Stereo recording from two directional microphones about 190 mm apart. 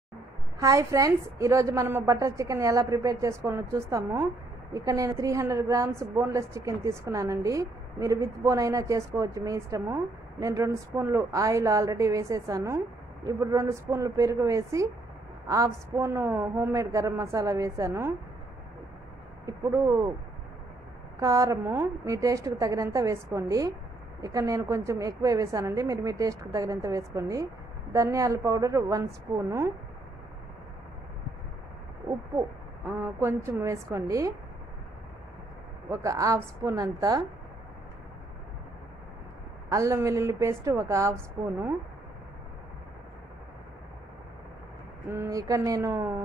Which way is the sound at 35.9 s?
15° right (ahead or behind).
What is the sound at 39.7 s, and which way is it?
A woman's voice, 15° right (ahead or behind).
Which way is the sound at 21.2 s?
15° right (ahead or behind).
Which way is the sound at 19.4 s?
15° right (ahead or behind).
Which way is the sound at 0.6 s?
15° right (ahead or behind).